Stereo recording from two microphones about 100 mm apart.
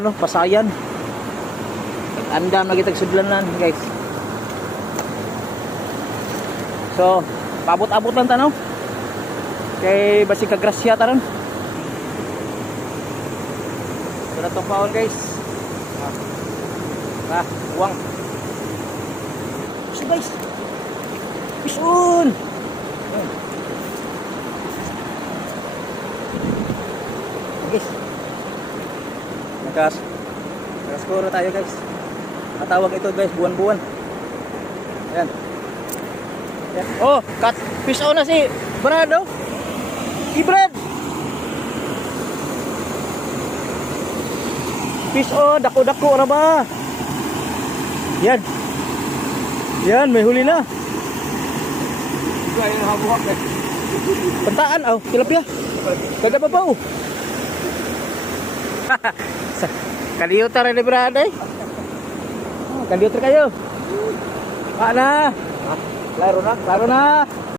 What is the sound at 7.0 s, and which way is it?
Speech, 20° left (ahead or behind).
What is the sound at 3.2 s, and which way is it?
Speech, 45° left (ahead or behind).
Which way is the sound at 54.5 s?
55° left (ahead or behind).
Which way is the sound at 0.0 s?
30° left (ahead or behind).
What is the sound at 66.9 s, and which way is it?
Speech, 65° left (ahead or behind).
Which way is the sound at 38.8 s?
15° right (ahead or behind).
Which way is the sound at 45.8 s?
30° left (ahead or behind).